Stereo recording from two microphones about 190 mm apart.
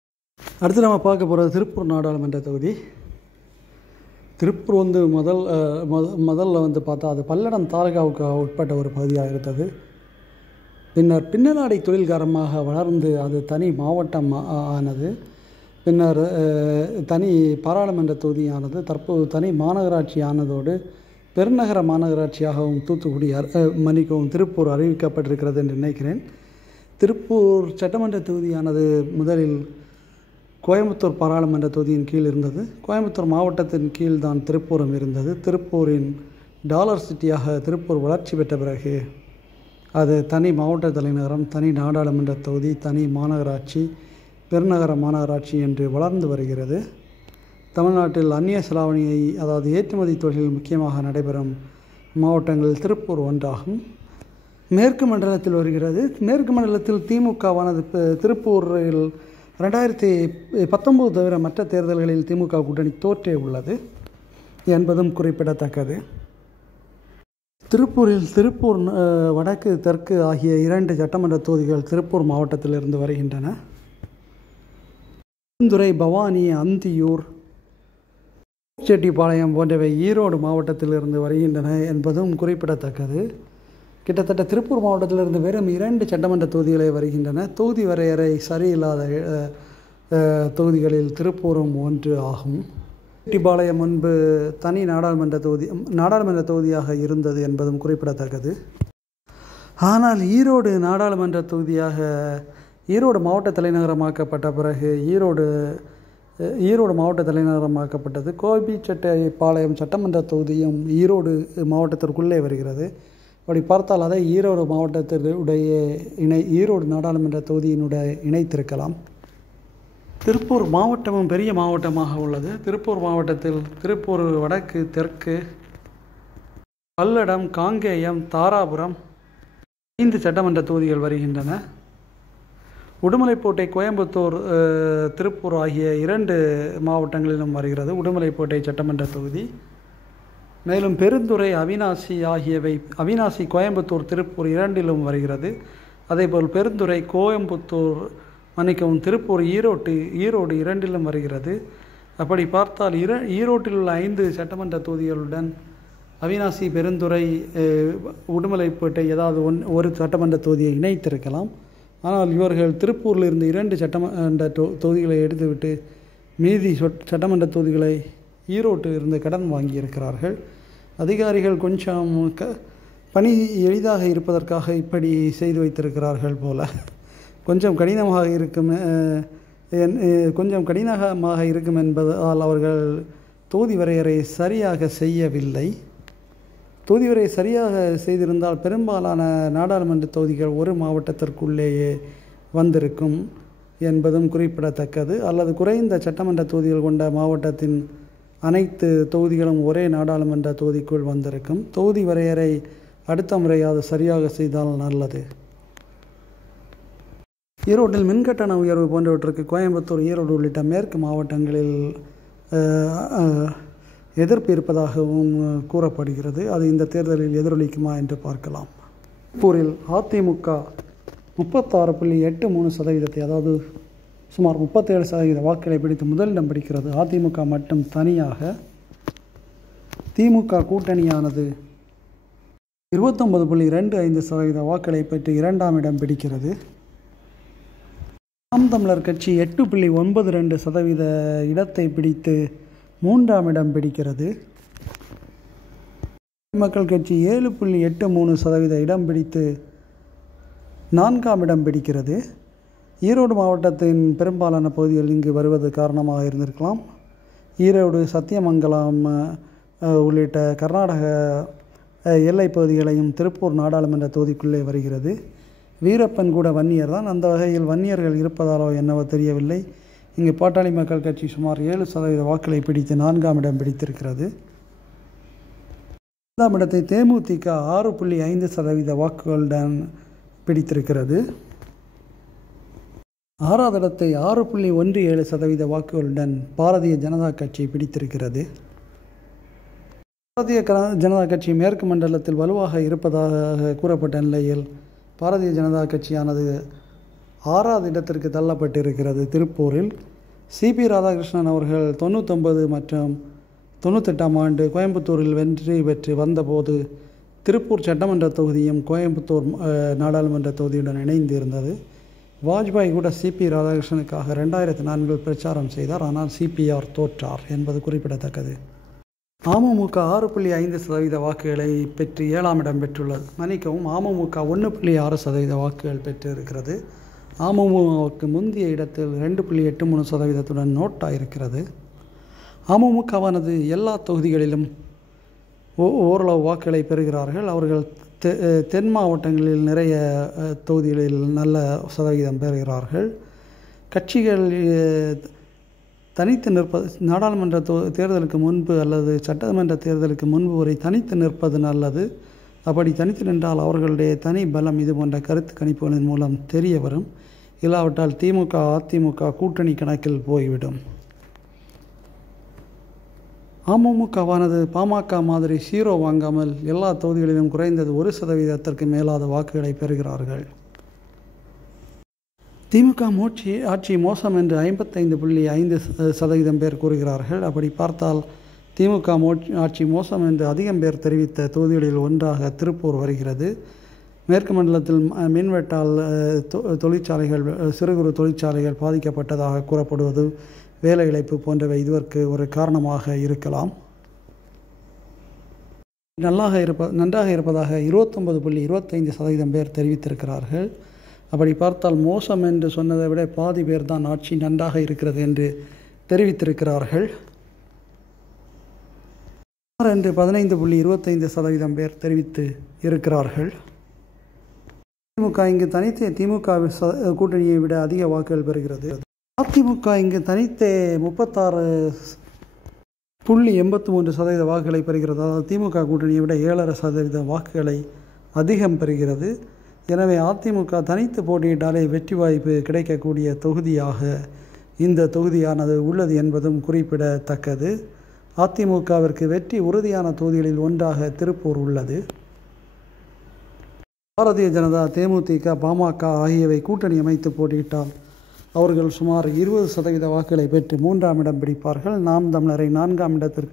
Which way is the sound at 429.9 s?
5° left (ahead or behind).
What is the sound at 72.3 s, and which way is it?
Speech, 10° left (ahead or behind).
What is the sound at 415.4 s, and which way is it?
A man's voice, 15° left (ahead or behind).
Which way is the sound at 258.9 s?
5° right (ahead or behind).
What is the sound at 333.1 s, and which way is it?
A man's voice, centre (ahead or behind).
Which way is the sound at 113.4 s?
10° right (ahead or behind).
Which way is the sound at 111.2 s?
10° left (ahead or behind).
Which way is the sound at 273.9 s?
Centre (ahead or behind).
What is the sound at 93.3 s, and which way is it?
Speech, 15° left (ahead or behind).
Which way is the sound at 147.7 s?
20° left (ahead or behind).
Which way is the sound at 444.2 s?
10° left (ahead or behind).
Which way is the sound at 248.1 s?
10° right (ahead or behind).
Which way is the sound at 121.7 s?
30° left (ahead or behind).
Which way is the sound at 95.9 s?
10° left (ahead or behind).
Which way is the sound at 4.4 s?
Centre (ahead or behind).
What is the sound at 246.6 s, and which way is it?
A man's voice, 15° left (ahead or behind).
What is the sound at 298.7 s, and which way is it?
A man's voice, 10° right (ahead or behind).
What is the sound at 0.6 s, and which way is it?
Speech, centre (ahead or behind).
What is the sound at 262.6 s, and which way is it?
A man's voice, 10° left (ahead or behind).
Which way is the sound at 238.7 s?
10° left (ahead or behind).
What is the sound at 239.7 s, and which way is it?
A man's voice, 20° left (ahead or behind).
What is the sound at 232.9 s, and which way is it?
Speech, 5° left (ahead or behind).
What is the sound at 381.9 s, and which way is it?
A man's voice, 10° left (ahead or behind).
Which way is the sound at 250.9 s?
5° left (ahead or behind).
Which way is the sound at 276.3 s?
15° left (ahead or behind).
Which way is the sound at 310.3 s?
5° left (ahead or behind).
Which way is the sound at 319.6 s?
5° left (ahead or behind).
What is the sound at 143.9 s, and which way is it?
Speech, 20° left (ahead or behind).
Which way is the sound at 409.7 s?
15° left (ahead or behind).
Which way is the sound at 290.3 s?
5° left (ahead or behind).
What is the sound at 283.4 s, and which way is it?
A man's voice, 10° left (ahead or behind).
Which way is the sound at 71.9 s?
5° right (ahead or behind).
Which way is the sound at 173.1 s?
15° left (ahead or behind).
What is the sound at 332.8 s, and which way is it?
A man's voice, 10° right (ahead or behind).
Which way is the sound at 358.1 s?
5° left (ahead or behind).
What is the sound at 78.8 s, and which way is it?
Speech, 5° left (ahead or behind).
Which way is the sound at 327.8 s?
5° left (ahead or behind).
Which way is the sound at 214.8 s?
5° left (ahead or behind).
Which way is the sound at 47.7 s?
Centre (ahead or behind).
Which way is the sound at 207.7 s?
5° left (ahead or behind).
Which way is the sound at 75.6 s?
10° left (ahead or behind).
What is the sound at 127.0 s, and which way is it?
Speech, centre (ahead or behind).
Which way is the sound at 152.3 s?
Centre (ahead or behind).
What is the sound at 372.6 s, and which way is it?
Speech, 20° left (ahead or behind).